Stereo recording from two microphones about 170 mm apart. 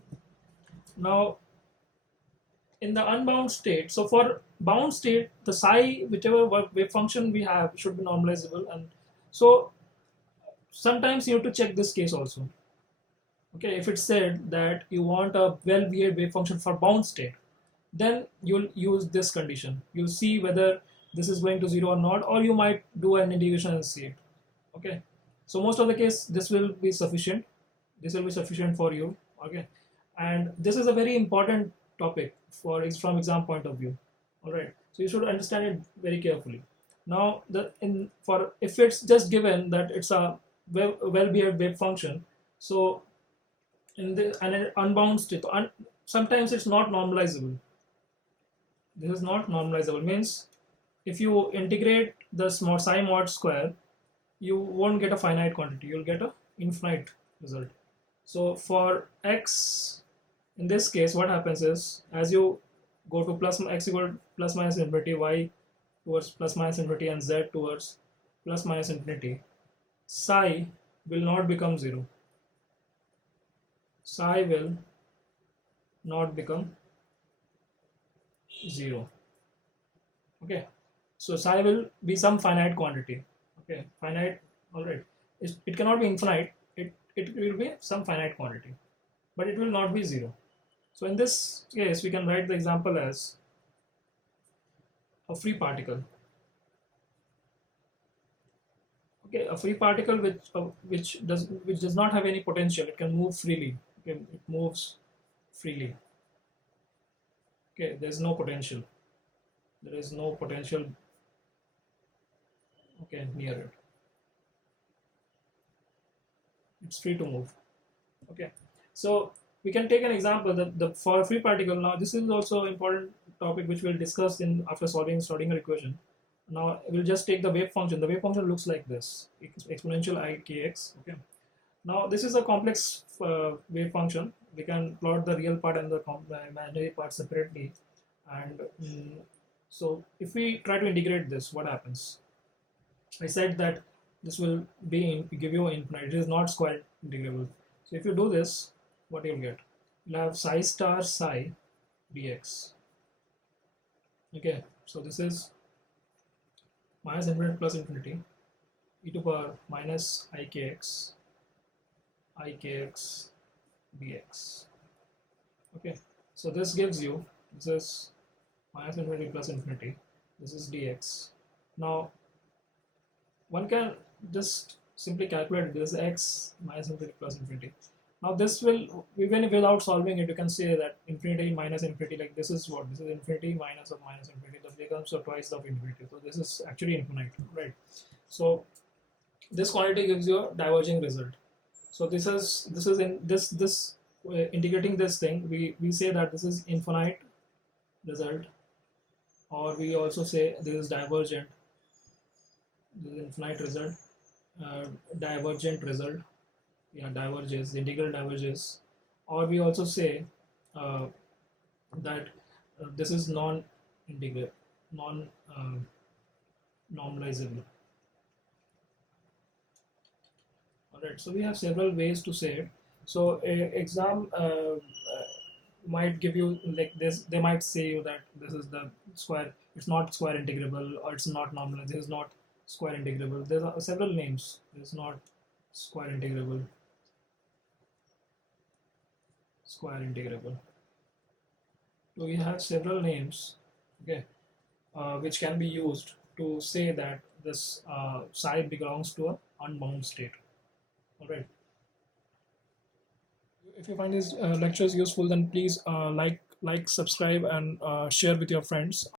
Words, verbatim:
Now in the unbound state, so for bound state, the psi, whichever wave function we have, should be normalizable. And so sometimes you have to check this case also. Okay, if it's said that you want a well-behaved wave function for bound state, then you'll use this condition. You'll see whether this is going to zero or not, or you might do an integration and see it. Okay, so most of the case this will be sufficient. This will be sufficient for you. Okay, and this is a very important topic for from exam point of view. All right, so you should understand it very carefully. Now, the in for if it's just given that it's a well, well-behaved wave function, so in the an unbound state, un, sometimes it's not normalizable. This is not normalizable, means if you integrate the small psi mod square, you won't get a finite quantity, you'll get a infinite result. So for x, in this case, what happens is, as you go to plus x equal to plus minus infinity, y towards plus minus infinity, and z towards plus minus infinity, psi will not become zero. Psi will not become zero. Okay, so psi will be some finite quantity. Okay, finite. All right, it, it cannot be infinite. It it will be some finite quantity, but it will not be zero. So in this case, we can write the example as a free particle. Okay, a free particle which uh, which does which does not have any potential. It can move freely. Okay, it moves freely. Okay, there is no potential. There is no potential. Okay, near it. It's free to move. Okay, so we can take an example that the for a free particle. Now this is also an important topic which we'll discuss in after solving Schrodinger equation. Now we'll just take the wave function. The wave function looks like this: exponential I kx. Okay. Now this is a complex uh, wave function. We can plot the real part and the imaginary part separately. And um, so if we try to integrate this, what happens? I said that this will be in, give you infinite. It is not square integrable. So if you do this, what you'll get? You'll have psi star psi dx. Okay, so this is minus infinity plus infinity e to power minus I kx I kx dx. Okay, so this gives you, this is minus infinity plus infinity, this is dx. Now one can just simply calculate this x minus infinity plus infinity. Now this will, even if without solving it, you can say that infinity minus infinity, like this is what? This is infinity minus of minus infinity, that becomes of twice of infinity. So this is actually infinite, right? So this quantity gives you a diverging result. So this is this is in this this uh, integrating this thing, we we say that this is infinite result, or we also say this is divergent. This is infinite result, uh, divergent result. Yeah, diverges, the integral diverges, or we also say uh, that uh, this is non-integral, non uh, normalizable. Alright, so we have several ways to say it. So a exam uh, uh, might give you like this, they might say you that this is the square, it's not square integrable, or it's not normalizable, this is not square integrable. There are several names. It's not square integrable, square integrable. So we have several names, okay, uh, which can be used to say that this uh, psi belongs to an unbound state. All right. If you find these uh, lectures useful, then please uh, like, like, subscribe, and uh, share with your friends.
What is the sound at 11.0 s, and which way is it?
Speech, 40° left (ahead or behind).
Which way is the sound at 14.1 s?
40° left (ahead or behind).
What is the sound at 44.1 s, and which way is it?
Speech, 45° left (ahead or behind).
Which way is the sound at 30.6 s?
45° left (ahead or behind).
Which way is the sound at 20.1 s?
35° left (ahead or behind).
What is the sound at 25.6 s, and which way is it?
Speech, 40° left (ahead or behind).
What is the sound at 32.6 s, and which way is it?
Speech, 40° left (ahead or behind).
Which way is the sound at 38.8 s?
40° left (ahead or behind).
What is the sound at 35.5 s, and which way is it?
Speech, 50° left (ahead or behind).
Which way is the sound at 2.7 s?
45° left (ahead or behind).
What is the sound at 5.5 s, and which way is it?
Speech, 45° left (ahead or behind).